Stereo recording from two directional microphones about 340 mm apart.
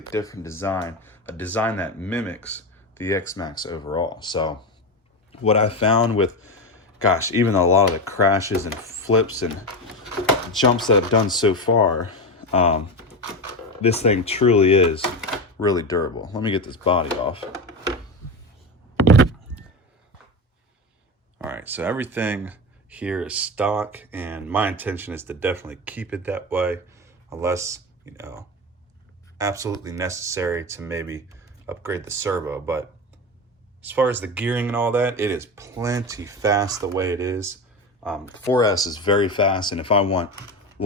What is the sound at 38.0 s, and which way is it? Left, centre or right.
Speech, centre.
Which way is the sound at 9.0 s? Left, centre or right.
Left.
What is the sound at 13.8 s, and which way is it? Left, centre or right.
Speech, centre.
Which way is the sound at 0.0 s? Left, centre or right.
Centre.